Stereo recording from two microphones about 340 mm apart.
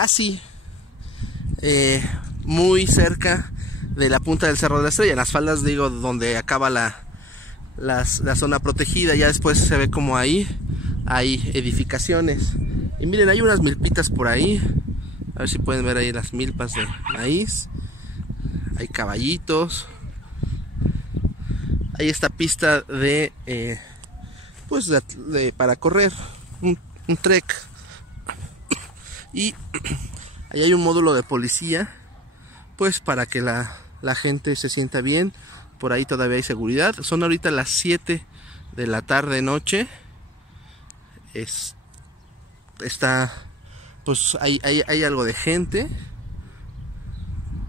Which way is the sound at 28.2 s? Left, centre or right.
Right.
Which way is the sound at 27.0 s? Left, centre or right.
Right.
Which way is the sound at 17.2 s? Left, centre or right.
Centre.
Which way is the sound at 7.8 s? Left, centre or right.
Left.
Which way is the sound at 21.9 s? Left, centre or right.
Centre.